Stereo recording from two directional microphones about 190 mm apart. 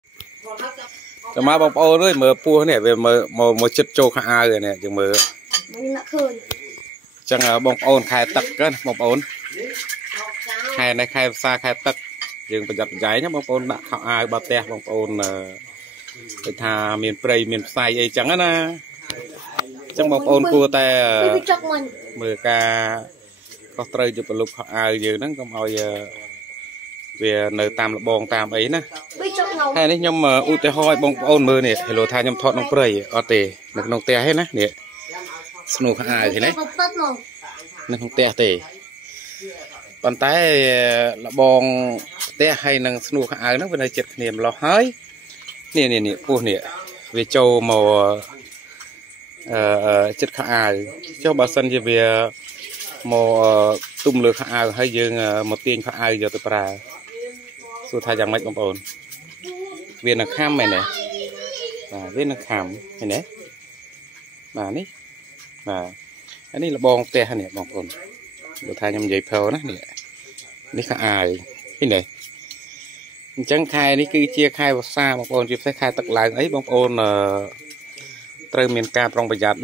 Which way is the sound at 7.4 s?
15° left (ahead or behind).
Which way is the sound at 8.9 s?
5° right (ahead or behind).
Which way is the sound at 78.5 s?
Centre (ahead or behind).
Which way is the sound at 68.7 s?
5° right (ahead or behind).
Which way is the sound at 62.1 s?
10° right (ahead or behind).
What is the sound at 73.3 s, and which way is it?
Speech, 10° right (ahead or behind).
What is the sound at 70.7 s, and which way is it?
Speech, 15° right (ahead or behind).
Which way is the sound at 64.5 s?
10° right (ahead or behind).